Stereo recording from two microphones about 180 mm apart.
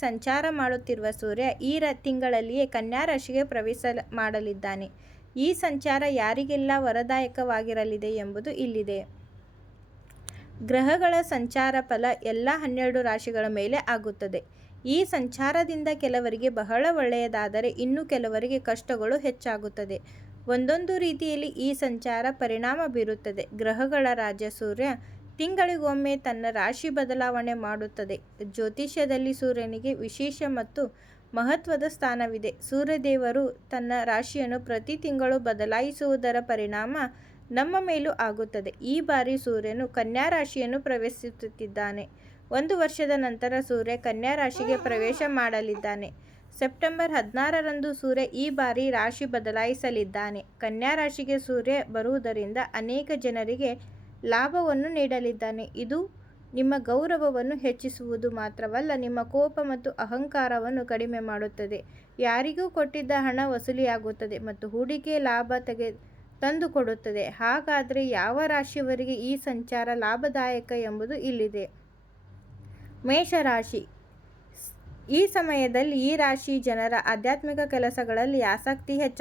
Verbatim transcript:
ಸಂಚಾರ ಮಾಡುತ್ತಿರುವ ಸೂರ್ಯ ಈ ರ ತಿಂಗಳಲ್ಲಿಯೇ ಕನ್ಯಾ ರಾಶಿಗೆ ಪ್ರವೇಶ ಮಾಡಲಿದ್ದಾನೆ. ಈ ಸಂಚಾರ ಯಾರಿಗೆಲ್ಲ ವರದಾಯಕವಾಗಿರಲಿದೆ ಎಂಬುದು ಇಲ್ಲಿದೆ. ಗ್ರಹಗಳ ಸಂಚಾರ ಫಲ ಎಲ್ಲ ಹನ್ನೆರಡು ರಾಶಿಗಳ ಮೇಲೆ ಆಗುತ್ತದೆ. ಈ ಸಂಚಾರದಿಂದ ಕೆಲವರಿಗೆ ಬಹಳ ಒಳ್ಳೆಯದಾದರೆ ಇನ್ನು ಕೆಲವರಿಗೆ ಕಷ್ಟಗಳು ಹೆಚ್ಚಾಗುತ್ತದೆ. ಒಂದೊಂದು ರೀತಿಯಲ್ಲಿ ಈ ಸಂಚಾರ ಪರಿಣಾಮ ಬೀರುತ್ತದೆ. ಗ್ರಹಗಳ ರಾಜ ಸೂರ್ಯ ತಿಂಗಳಿಗೊಮ್ಮೆ ತನ್ನ ರಾಶಿ ಬದಲಾವಣೆ ಮಾಡುತ್ತದೆ. ಜ್ಯೋತಿಷ್ಯದಲ್ಲಿ ಸೂರ್ಯನಿಗೆ ವಿಶೇಷ ಮತ್ತು ಮಹತ್ವದ ಸ್ಥಾನವಿದೆ. ಸೂರ್ಯದೇವರು ತನ್ನ ರಾಶಿಯನ್ನು ಪ್ರತಿ ತಿಂಗಳು ಬದಲಾಯಿಸುವುದರ ಪರಿಣಾಮ ನಮ್ಮ ಮೇಲೂ ಆಗುತ್ತದೆ. ಈ ಬಾರಿ ಸೂರ್ಯನು ಕನ್ಯಾ ರಾಶಿಯನ್ನು ಪ್ರವೇಶಿಸುತ್ತಿದ್ದಾನೆ. ಒಂದು ವರ್ಷದ ನಂತರ ಸೂರ್ಯ ಕನ್ಯಾ ರಾಶಿಗೆ ಪ್ರವೇಶ ಮಾಡಲಿದ್ದಾನೆ. ಸೆಪ್ಟೆಂಬರ್ ಹದಿನಾರರಂದು ಸೂರ್ಯ ಈ ಬಾರಿ ರಾಶಿ ಬದಲಾಯಿಸಲಿದ್ದಾನೆ. ಕನ್ಯಾ ರಾಶಿಗೆ ಸೂರ್ಯ ಬರುವುದರಿಂದ ಅನೇಕ ಜನರಿಗೆ ಲಾಭವನ್ನು ನೀಡಲಿದ್ದಾನೆ. ಇದು ನಿಮ್ಮ ಗೌರವವನ್ನು ಹೆಚ್ಚಿಸುವುದು ಮಾತ್ರವಲ್ಲ, ನಿಮ್ಮ ಕೋಪ ಮತ್ತು ಅಹಂಕಾರವನ್ನು ಕಡಿಮೆ ಮಾಡುತ್ತದೆ. ಯಾರಿಗೂ ಕೊಟ್ಟಿದ್ದ ಹಣ ವಸೂಲಿಯಾಗುತ್ತದೆ ಮತ್ತು ಹೂಡಿಕೆ ಲಾಭ ತೆಗೆ ತಂದುಕೊಡುತ್ತದೆ. ಹಾಗಾದರೆ ಯಾವ ರಾಶಿಯವರಿಗೆ ಈ ಸಂಚಾರ ಲಾಭದಾಯಕ ಎಂಬುದು ಇಲ್ಲಿದೆ. ಮೇಷರಾಶಿ. ಈ ಸಮಯದಲ್ಲಿ ಈ ರಾಶಿ ಜನರ ಆಧ್ಯಾತ್ಮಿಕ ಕೆಲಸಗಳಲ್ಲಿ ಆಸಕ್ತಿ ಹೆಚ್ಚ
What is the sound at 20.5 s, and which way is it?
A woman's voice, centre (ahead or behind).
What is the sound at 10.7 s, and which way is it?
A woman's voice, centre (ahead or behind).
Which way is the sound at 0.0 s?
Centre (ahead or behind).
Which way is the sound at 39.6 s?
5° left (ahead or behind).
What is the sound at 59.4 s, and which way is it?
A woman's voice, 5° left (ahead or behind).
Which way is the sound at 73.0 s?
10° left (ahead or behind).